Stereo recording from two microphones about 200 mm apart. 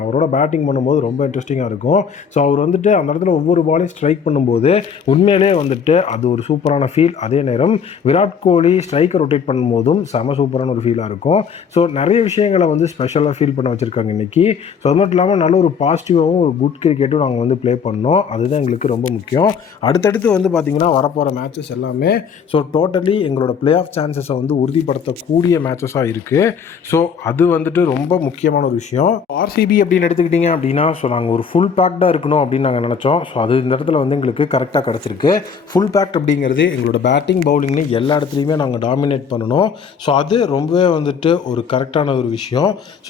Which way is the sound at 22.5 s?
25° left (ahead or behind).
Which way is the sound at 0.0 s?
40° left (ahead or behind).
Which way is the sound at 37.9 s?
25° left (ahead or behind).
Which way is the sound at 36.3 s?
65° left (ahead or behind).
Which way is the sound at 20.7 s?
30° left (ahead or behind).